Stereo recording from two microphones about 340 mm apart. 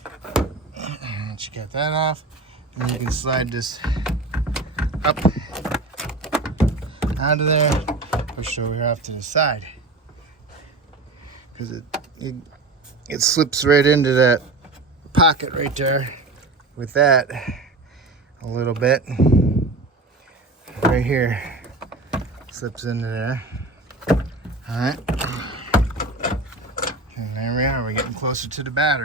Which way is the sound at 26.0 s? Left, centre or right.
Left.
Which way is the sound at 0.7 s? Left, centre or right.
Centre.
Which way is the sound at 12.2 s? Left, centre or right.
Centre.